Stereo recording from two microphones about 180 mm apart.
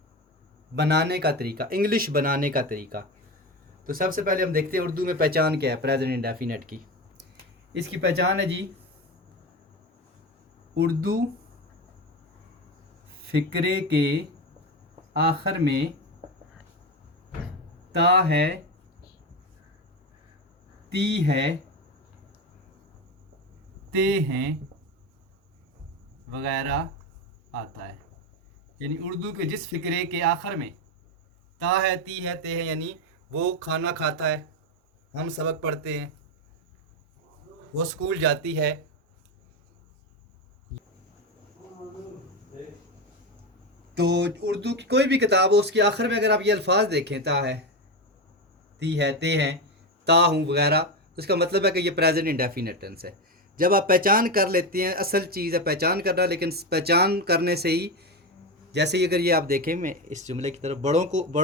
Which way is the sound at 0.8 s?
65° right (ahead or behind).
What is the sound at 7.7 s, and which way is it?
Speech, 75° right (ahead or behind).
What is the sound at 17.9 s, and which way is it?
Speech, 65° right (ahead or behind).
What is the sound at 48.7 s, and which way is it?
Speech, 75° right (ahead or behind).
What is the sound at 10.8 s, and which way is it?
Speech, 55° right (ahead or behind).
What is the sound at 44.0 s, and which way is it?
Speech, 70° right (ahead or behind).